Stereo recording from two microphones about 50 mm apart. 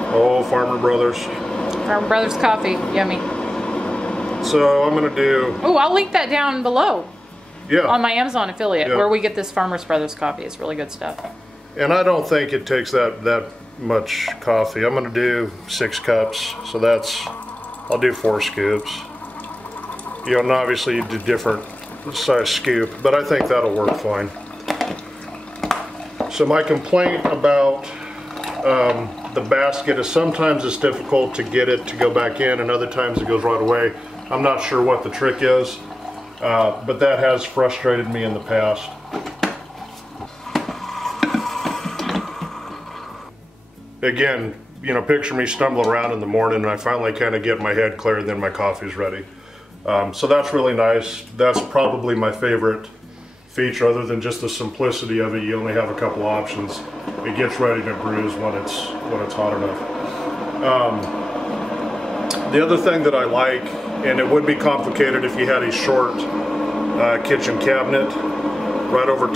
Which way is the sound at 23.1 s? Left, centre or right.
Centre.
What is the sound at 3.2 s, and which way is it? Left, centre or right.
Air conditioning, centre.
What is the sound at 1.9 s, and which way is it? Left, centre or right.
Speech, centre.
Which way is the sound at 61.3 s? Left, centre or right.
Centre.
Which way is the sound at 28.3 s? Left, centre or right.
Centre.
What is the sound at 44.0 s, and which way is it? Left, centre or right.
Speech, centre.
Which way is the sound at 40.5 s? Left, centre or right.
Centre.